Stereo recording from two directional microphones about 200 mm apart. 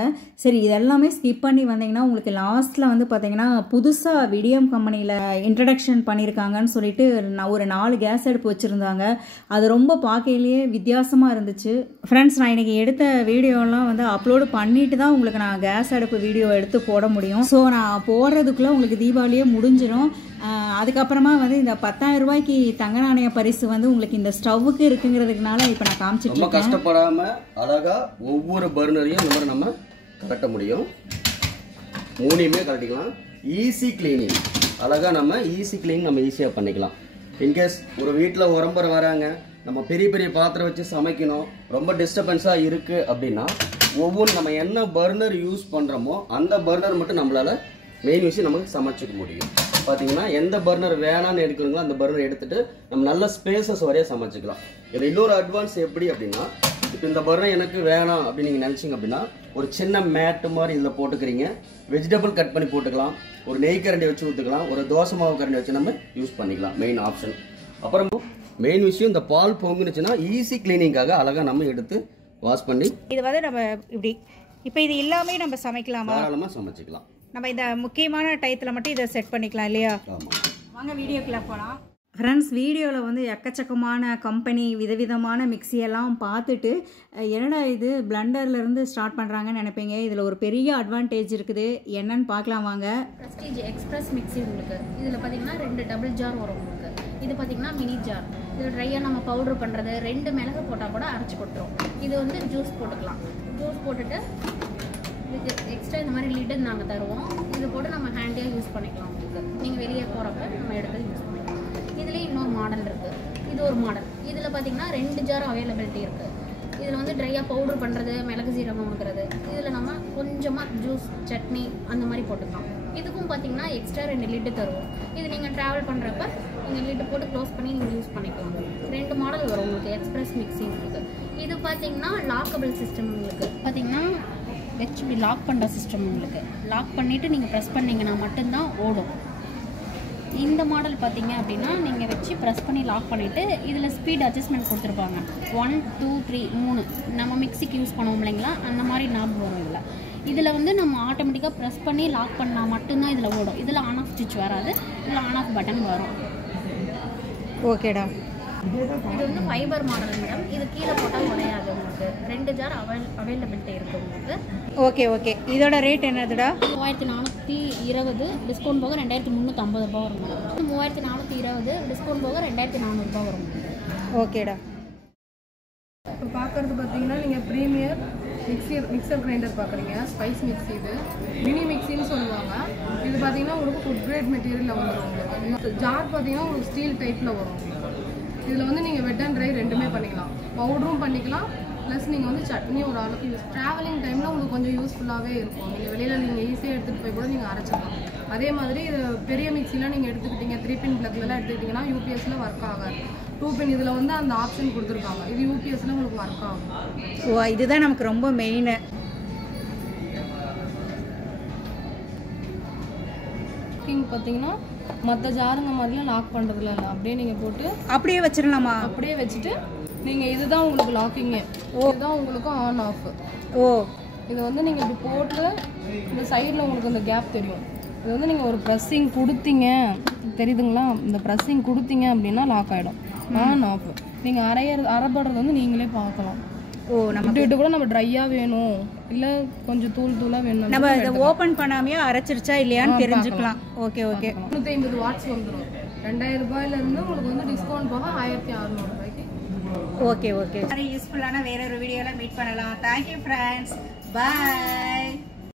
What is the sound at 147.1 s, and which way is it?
A woman's voice, 35° left (ahead or behind).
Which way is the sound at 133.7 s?
40° left (ahead or behind).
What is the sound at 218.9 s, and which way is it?
A woman's voice, 30° left (ahead or behind).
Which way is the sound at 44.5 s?
40° right (ahead or behind).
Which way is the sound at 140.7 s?
35° left (ahead or behind).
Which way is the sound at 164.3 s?
5° left (ahead or behind).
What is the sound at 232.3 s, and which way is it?
A woman's voice, 40° left (ahead or behind).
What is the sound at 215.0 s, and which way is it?
Speech, 30° left (ahead or behind).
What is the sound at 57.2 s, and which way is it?
Speech, 40° right (ahead or behind).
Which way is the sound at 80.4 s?
5° right (ahead or behind).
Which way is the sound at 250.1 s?
5° left (ahead or behind).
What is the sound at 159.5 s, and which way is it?
Speech, centre (ahead or behind).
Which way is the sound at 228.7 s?
40° left (ahead or behind).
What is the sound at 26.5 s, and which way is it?
Speech, 50° right (ahead or behind).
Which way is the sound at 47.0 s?
50° right (ahead or behind).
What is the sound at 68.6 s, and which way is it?
Speech, 55° right (ahead or behind).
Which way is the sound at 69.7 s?
50° right (ahead or behind).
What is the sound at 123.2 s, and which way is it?
A woman's voice, centre (ahead or behind).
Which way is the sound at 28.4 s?
50° right (ahead or behind).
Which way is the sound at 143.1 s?
40° left (ahead or behind).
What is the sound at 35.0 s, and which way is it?
Speech, 55° right (ahead or behind).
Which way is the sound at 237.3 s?
40° left (ahead or behind).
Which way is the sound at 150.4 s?
35° left (ahead or behind).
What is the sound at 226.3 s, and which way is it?
A woman's voice, 20° left (ahead or behind).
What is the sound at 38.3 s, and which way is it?
Speech, 55° right (ahead or behind).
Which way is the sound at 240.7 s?
5° left (ahead or behind).